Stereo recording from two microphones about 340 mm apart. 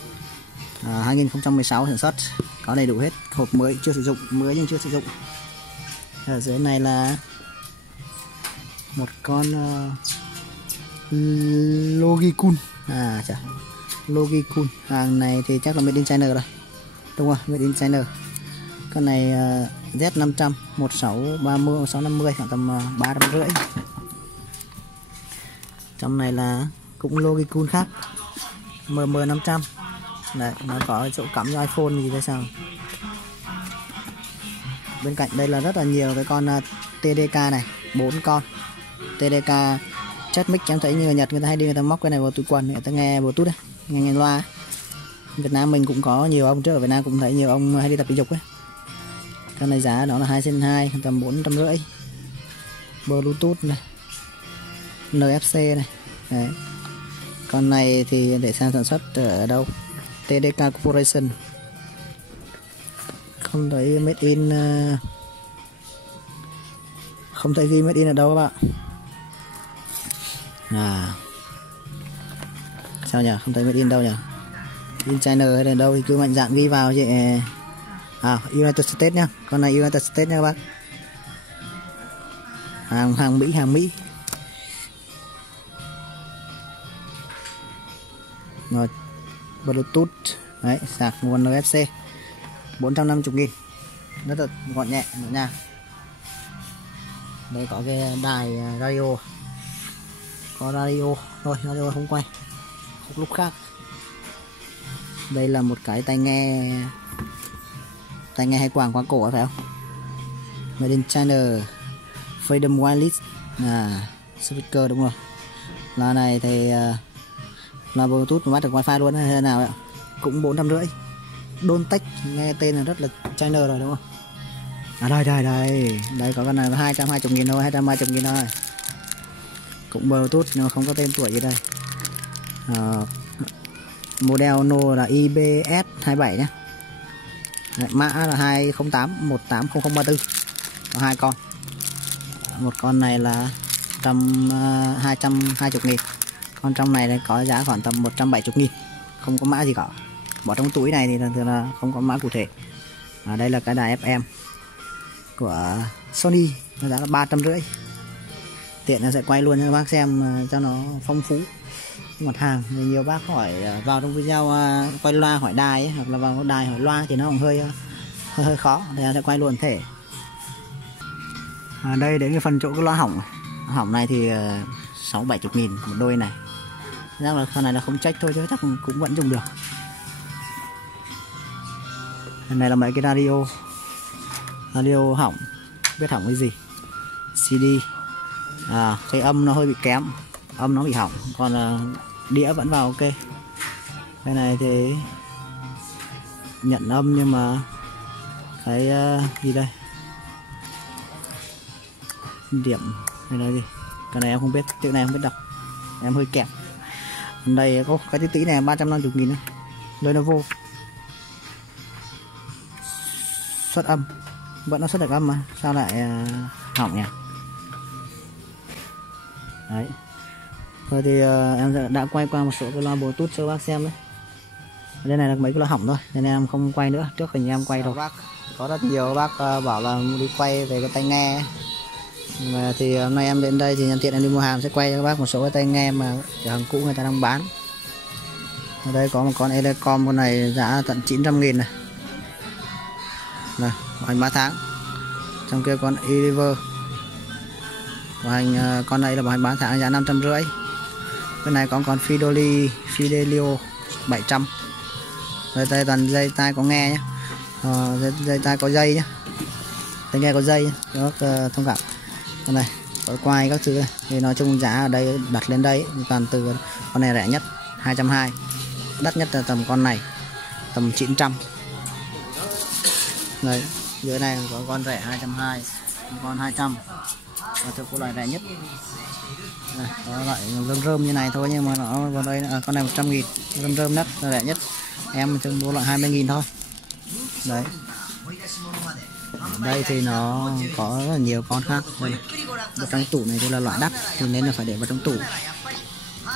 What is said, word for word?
à, hai nghìn không trăm mười sáu sản xuất, có đầy đủ hết, hộp mới chưa sử dụng, mới nhưng chưa sử dụng. Ở dưới này là một con uh, Logicun, à chà, Logicun, hàng này thì chắc là made in China rồi, đúng không? Made in China. Con này uh, Z năm trăm, một sáu ba mươi, một sáu năm mươi, khoảng tầm uh, ba trăm rưỡi. Trong này là cũng Logicun khác, M M năm trăm. Đấy, nó có chỗ cắm cho iPhone gì đây sao. Bên cạnh đây là rất là nhiều cái con uh, T D K này, bốn con T D K chất mic. Em thấy như người Nhật người ta hay đi người ta móc cái này vào túi quần, người ta nghe Bluetooth đấy, nghe nghe loa. Việt Nam mình cũng có nhiều ông, trước ở Việt Nam cũng thấy nhiều ông hay đi tập thể dục ấy. Con này giá đó là hai trên hai, tầm bốn trăm rưỡi. Bluetooth này, N F C này. Đấy. Con này thì để xem sản xuất ở đâu, T D K Corporation, không thấy made in, không thấy ghi made in ở đâu các bạn. À sao nhỉ, không thấy made in đâu nhỉ, in China hay là đâu thì cứ mạnh dạn ghi vào chị. À United States nhá, con này United States nha các bác, hàng hàng Mỹ, hàng Mỹ. Rồi Bluetooth đấy, sạc nguồn N F C, bốn trăm năm mươi nghìn, rất là gọn nhẹ nha. Đây có cái đài radio, có radio rồi, radio không quay, không lúc khác. Đây là một cái tai nghe, tai nghe hay quàng qua cổ phải không? Made in China, Freedom Wireless, à, speaker đúng rồi. Loa này thì uh, loa Bluetooth mà bắt được wifi luôn hay thế nào ạ? Cũng bốn trăm rưỡi. Dontech, nghe tên là rất là China rồi đúng không? À đây đây đây, đây có con này hai trăm hai mươi nghìn thôi, hai trăm hai mươi nghìn thôi. Cũng Bluetooth nhưng mà không có tên tuổi gì đây. À, model nô là I B S hai mươi bảy nhé. Đấy, mã là hai không tám một tám không không ba tư, có hai con. Một con này là trăm hai trăm hai mươi nghìn, con trong này có giá khoảng tầm một trăm bảy mươi nghìn, không có mã gì cả. Bỏ trong túi này thì thường là không có mã cụ thể. À, đây là cái đài F M của Sony, nó giá là ba trăm rưỡi. Tiện nó sẽ quay luôn cho các bác xem cho nó phong phú mặt hàng. Thì nhiều bác hỏi vào trong video quay loa hỏi đài ấy, hoặc là vào đài hỏi loa thì nó cũng hơi hơi, hơi khó, thì nó sẽ quay luôn thể. À, đây đến cái phần chỗ cái loa hỏng hỏng này thì sáu bảy mươi nghìn một đôi này. Chắc là con này là không check thôi chứ chắc cũng vẫn dùng được. Cái này là mấy cái radio, radio hỏng, biết hỏng cái gì. C D, à, cái âm nó hơi bị kém, âm nó bị hỏng, còn uh, đĩa vẫn vào ok. Cái này thì nhận âm nhưng mà cái uh, gì đây, điểm hay là gì, cái này em không biết, chữ này em không biết đọc, em hơi kém. Đây có cái tí tí này ba trăm năm mươi nghìn, Lenovo, xuất âm vẫn nó xuất được âm mà sao lại uh, hỏng nhỉ. Đấy. Thôi thì uh, em đã quay qua một số cái loa Bluetooth cho các bác xem đấy. Đây này là mấy cái loa hỏng thôi nên em không quay nữa, trước hình em quay rồi. Bác có rất nhiều bác uh, bảo là đi quay về cái tai nghe, mà thì hôm nay em đến đây thì nhân tiện em đi mua hàng sẽ quay cho các bác một số cái tai nghe mà cửa hàng cũ người ta đang bán. Ở đây có một con Elecom, con này giá tận chín trăm nghìn này, này hành ba tháng. Trong kia con Eliver bảo hành, con này là bảo hành ba tháng giá năm trăm rưỡi. Bên này có con Fideli Fidelio bảy trăm. Đây, đây toàn dây tai có nghe nhé, à, dây, dây tai có dây nhé, tai nghe có dây nhé, các uh, thông cảm. Con này có quai các thứ này. Thì nói chung giá ở đây đặt lên đây toàn từ con này rẻ nhất hai trăm hai mươi, đắt nhất là tầm con này tầm chín trăm. Đấy, dưới này có con rẻ hai trăm hai mươi, con hai trăm, và thực có loại rẻ nhất. Đây, có loại rơm rơm như này thôi nhưng mà nó vào đây à, con này một trăm nghìn, rơm rơm nhất là rẻ nhất. Em thường mua loại hai mươi nghìn thôi. Đấy. Đây thì nó có rất là nhiều con khác. Đây. Ở trong tủ này thì là loại đắt thì nên là phải để vào trong tủ.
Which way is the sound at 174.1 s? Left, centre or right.
Left.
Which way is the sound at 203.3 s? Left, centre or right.
Left.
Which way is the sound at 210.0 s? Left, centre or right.
Left.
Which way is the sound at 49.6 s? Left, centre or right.
Left.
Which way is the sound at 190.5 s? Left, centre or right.
Centre.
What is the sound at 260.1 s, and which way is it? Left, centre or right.
Speech, centre.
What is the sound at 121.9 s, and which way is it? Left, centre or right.
Speech, left.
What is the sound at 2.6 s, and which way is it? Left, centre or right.
Speech, left.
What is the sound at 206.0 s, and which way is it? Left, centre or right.
Speech, left.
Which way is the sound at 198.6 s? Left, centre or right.
Left.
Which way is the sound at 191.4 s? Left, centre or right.
Left.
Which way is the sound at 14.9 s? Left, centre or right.
Left.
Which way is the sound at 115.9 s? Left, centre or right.
Left.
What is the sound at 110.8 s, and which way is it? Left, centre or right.
Speech, left.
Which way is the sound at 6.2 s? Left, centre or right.
Left.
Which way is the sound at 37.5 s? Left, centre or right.
Left.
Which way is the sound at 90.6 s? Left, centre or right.
Left.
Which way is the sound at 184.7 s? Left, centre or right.
Left.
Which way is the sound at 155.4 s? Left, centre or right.
Left.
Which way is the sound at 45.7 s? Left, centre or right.
Left.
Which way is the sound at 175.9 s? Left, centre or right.
Left.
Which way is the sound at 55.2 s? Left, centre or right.
Left.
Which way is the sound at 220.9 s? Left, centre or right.
Left.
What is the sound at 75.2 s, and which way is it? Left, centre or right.
Speech, left.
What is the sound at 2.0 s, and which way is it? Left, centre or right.
Speech, centre.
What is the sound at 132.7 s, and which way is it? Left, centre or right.
Speech, left.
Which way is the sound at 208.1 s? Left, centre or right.
Centre.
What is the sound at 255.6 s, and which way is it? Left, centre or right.
Speech, centre.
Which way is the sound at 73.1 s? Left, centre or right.
Left.